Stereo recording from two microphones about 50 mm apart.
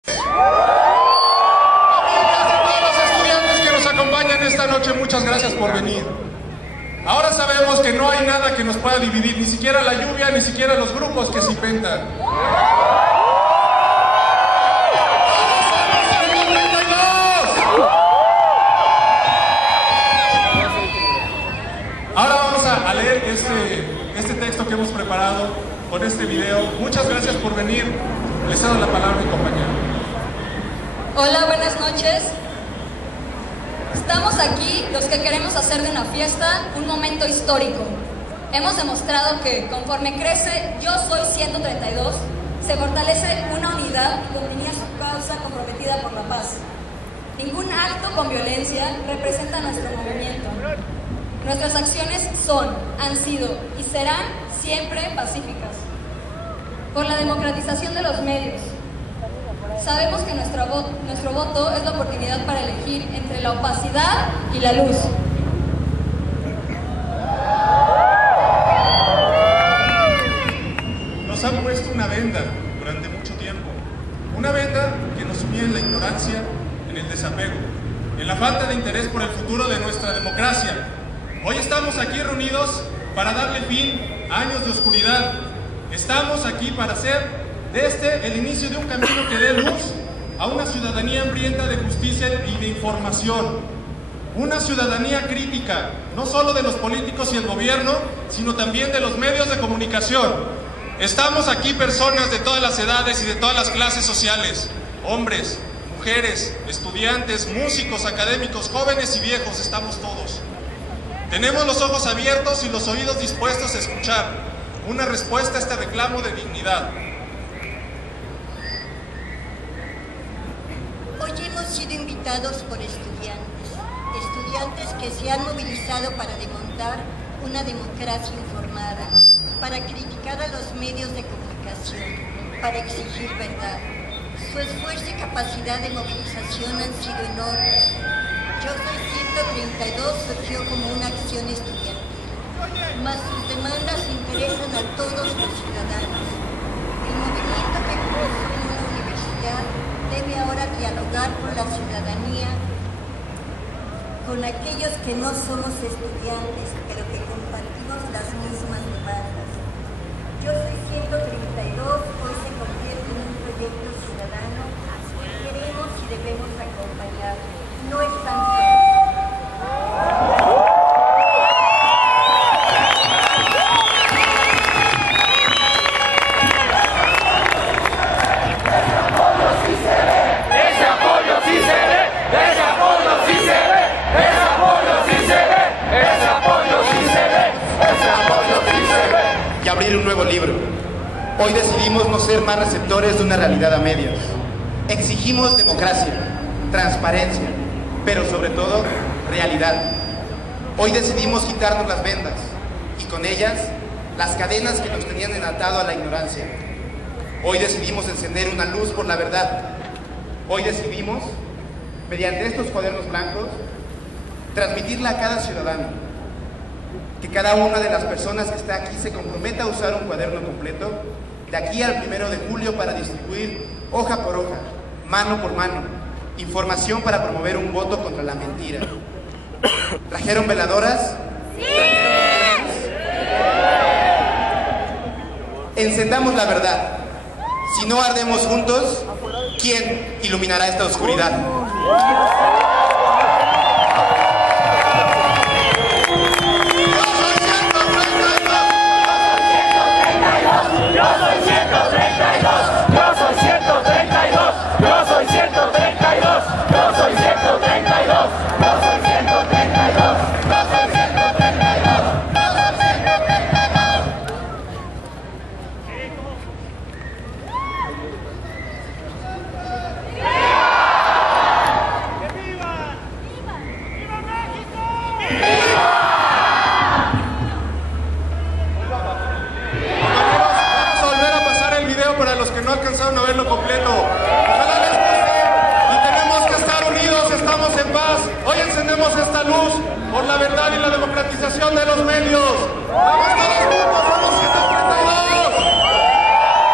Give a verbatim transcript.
Esta noche, muchas gracias por venir. Ahora sabemos que no hay nada que nos pueda dividir, ni siquiera la lluvia, ni siquiera los grupos que se inventan. Ahora vamos a, a leer este, este texto que hemos preparado con este video. Muchas gracias por venir. Les cedo la palabra a mi compañero. Hola, buenas noches. Estamos aquí los que queremos hacer de una fiesta un momento histórico. Hemos demostrado que conforme crece Yo Soy ciento treinta y dos, se fortalece una unidad y dominía su causa comprometida por la paz. Ningún acto con violencia representa nuestro movimiento. Nuestras acciones son, han sido y serán siempre pacíficas. Por la democratización de los medios. Sabemos que nuestro voto, nuestro voto es la oportunidad para elegir entre la opacidad y la luz. Nos han puesto una venda durante mucho tiempo. Una venda que nos sumía en la ignorancia, en el desapego, en la falta de interés por el futuro de nuestra democracia. Hoy estamos aquí reunidos para darle fin a años de oscuridad. Estamos aquí para hacer desde el inicio de un camino que dé luz a una ciudadanía hambrienta de justicia y de información. Una ciudadanía crítica, no solo de los políticos y el gobierno, sino también de los medios de comunicación. Estamos aquí personas de todas las edades y de todas las clases sociales, hombres, mujeres, estudiantes, músicos, académicos, jóvenes y viejos, estamos todos. Tenemos los ojos abiertos y los oídos dispuestos a escuchar una respuesta a este reclamo de dignidad. Hoy hemos sido invitados por estudiantes, estudiantes que se han movilizado para demandar una democracia informada, para criticar a los medios de comunicación, para exigir verdad. Su esfuerzo y capacidad de movilización han sido enormes. Yo Soy ciento treinta y dos surgió como una acción estudiantil, mas sus demandas interesan a todos los ciudadanos. El movimiento que comenzó en una universidad debe ahora dialogar con la ciudadanía, con aquellos que no somos estudiantes, pero que compartimos las mismas demandas. Yo Soy ciento treinta y dos hoy se convierte en un proyecto ciudadano que queremos y debemos acompañar. No están solos. Un nuevo libro. Hoy decidimos no ser más receptores de una realidad a medias. Exigimos democracia, transparencia, pero sobre todo, realidad. Hoy decidimos quitarnos las vendas y con ellas, las cadenas que nos tenían atado a la ignorancia. Hoy decidimos encender una luz por la verdad. Hoy decidimos, mediante estos cuadernos blancos, transmitirla a cada ciudadano. Que cada una de las personas que está aquí se comprometa a usar un cuaderno completo de aquí al primero de julio para distribuir hoja por hoja, mano por mano, información para promover un voto contra la mentira. ¿Trajeron veladoras? ¡Sí! Encendamos la verdad. Si no ardemos juntos, ¿quién iluminará esta oscuridad? Alcanzaron a verlo completo. Ojalá les guste y tenemos que estar unidos, estamos en paz. Hoy encendemos esta luz por la verdad y la democratización de los medios. Vamos todos juntos, vamos ciento treinta y dos.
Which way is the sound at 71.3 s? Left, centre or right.
Left.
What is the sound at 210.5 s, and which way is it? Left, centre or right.
A man's voice, left.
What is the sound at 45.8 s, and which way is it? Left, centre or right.
A woman's voice, left.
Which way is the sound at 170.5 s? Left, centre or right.
Left.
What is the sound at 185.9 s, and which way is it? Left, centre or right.
Crowd, left.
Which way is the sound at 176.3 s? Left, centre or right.
Left.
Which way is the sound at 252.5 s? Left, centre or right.
Centre.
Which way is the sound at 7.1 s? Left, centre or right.
Left.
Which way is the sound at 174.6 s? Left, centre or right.
Left.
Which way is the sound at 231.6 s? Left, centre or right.
Left.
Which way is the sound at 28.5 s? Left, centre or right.
Left.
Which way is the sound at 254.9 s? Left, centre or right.
Left.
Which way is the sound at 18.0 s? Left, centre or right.
Centre.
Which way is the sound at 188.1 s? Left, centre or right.
Left.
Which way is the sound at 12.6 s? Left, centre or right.
Centre.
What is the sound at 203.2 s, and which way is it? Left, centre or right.
A man's voice, left.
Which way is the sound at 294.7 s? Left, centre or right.
Left.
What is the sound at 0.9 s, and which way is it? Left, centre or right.
Emergency vehicle, left.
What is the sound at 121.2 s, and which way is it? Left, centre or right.
A woman's voice, centre.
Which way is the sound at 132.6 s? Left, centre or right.
Centre.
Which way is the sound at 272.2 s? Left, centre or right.
Centre.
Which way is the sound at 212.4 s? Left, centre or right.
Left.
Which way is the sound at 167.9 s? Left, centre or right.
Left.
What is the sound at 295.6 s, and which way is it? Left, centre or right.
Crowd, centre.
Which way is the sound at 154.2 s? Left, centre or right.
Left.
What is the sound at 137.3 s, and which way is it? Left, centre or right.
Speech, centre.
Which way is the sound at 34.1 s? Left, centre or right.
Left.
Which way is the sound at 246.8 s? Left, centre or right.
Left.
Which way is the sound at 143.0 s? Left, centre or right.
Centre.